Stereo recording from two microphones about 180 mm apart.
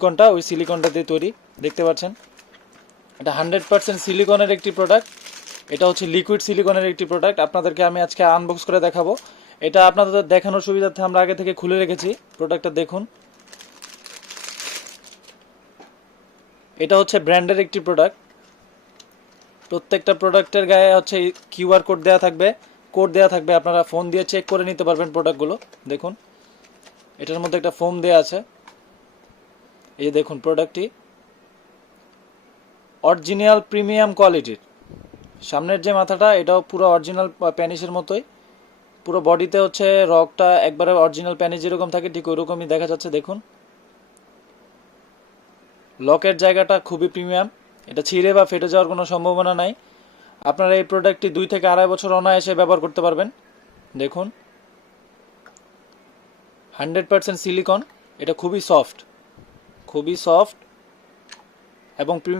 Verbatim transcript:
সিলিকনটা ওই সিলিকনটা দিয়ে তৈরি, দেখতে পাচ্ছেন এটা হান্ড্রেড পার্সেন্ট সিলিকনের একটি প্রোডাক্ট। এটা হচ্ছে লিকুইড সিলিকনের একটি প্রোডাক্ট, আপনাদেরকে আমি আজকে আনবক্স করে দেখাবো। এটা আপনাদের দেখানোর সুবিধার্থে আমরা আগে থেকে খুলে রেখেছি। প্রোডাক্টটা দেখুন, এটা হচ্ছে ব্র্যান্ডের একটি প্রোডাক্ট। প্রত্যেকটা প্রোডাক্টের গায়ে হচ্ছে কিউআর কোড দেওয়া থাকবে, কোড দেওয়া থাকবে, আপনারা ফোন দিয়ে চেক করে নিতে পারবেন প্রোডাক্টগুলো। দেখুন এটার মধ্যে একটা ফোম দেওয়া আছে, এই যে দেখুন প্রোডাক্টটি অরিজিনাল প্রিমিয়াম কোয়ালিটির। সামনের যে মাথাটা এটাও পুরো অরিজিনাল প্যানিসের মতোই, পুরো বডিতে হচ্ছে রকটা একবারে অরিজিনাল প্যানিস যেরকম থাকে ঠিক ওইরকমই দেখা যাচ্ছে। দেখুন লকের জায়গাটা খুবই প্রিমিয়াম, এটা ছিঁড়ে বা ফেটে যাওয়ার কোনো সম্ভাবনা নাই। আপনারা এই প্রোডাক্টটি দুই থেকে আড়াই বছর অনায়াসে ব্যবহার করতে পারবেন। দেখুন হান্ড্রেড পার্সেন্ট সিলিকন, এটা খুবই সফট, খুবই সফট এবং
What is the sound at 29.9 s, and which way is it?
Speech, 35° left (ahead or behind).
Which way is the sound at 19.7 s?
35° left (ahead or behind).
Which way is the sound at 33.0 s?
30° left (ahead or behind).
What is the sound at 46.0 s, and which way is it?
Speech, 35° left (ahead or behind).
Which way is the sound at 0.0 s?
30° left (ahead or behind).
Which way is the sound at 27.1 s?
35° left (ahead or behind).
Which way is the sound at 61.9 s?
30° left (ahead or behind).